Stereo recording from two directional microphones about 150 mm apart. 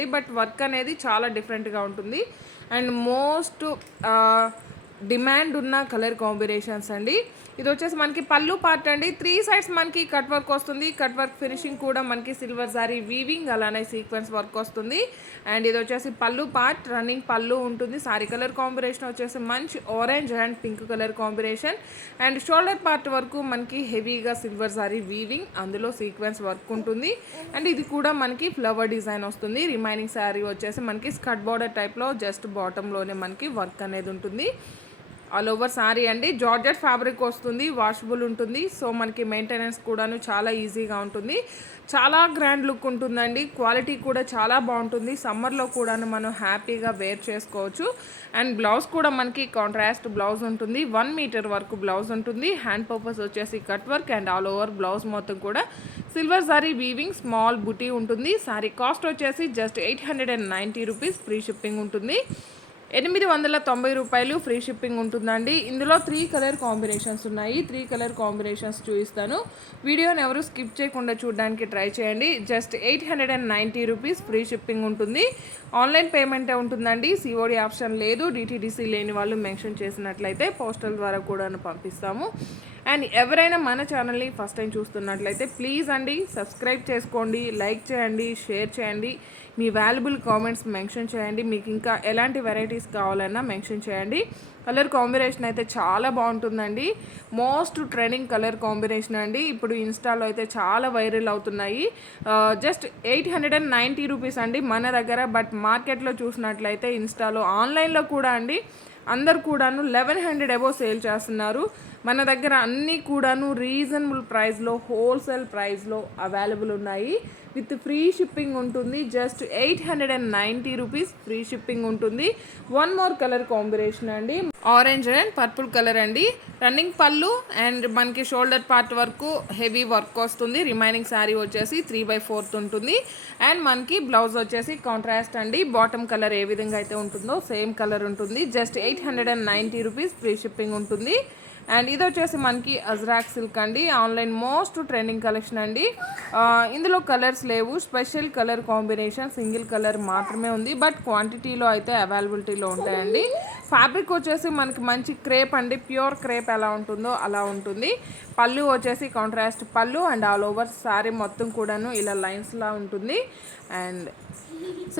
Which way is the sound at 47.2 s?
20° left (ahead or behind).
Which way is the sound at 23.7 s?
20° left (ahead or behind).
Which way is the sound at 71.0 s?
20° left (ahead or behind).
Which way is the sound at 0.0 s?
15° left (ahead or behind).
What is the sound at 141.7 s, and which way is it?
A woman's voice, 15° left (ahead or behind).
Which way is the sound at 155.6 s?
10° left (ahead or behind).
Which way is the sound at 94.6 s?
15° left (ahead or behind).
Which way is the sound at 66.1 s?
25° left (ahead or behind).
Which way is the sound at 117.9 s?
20° left (ahead or behind).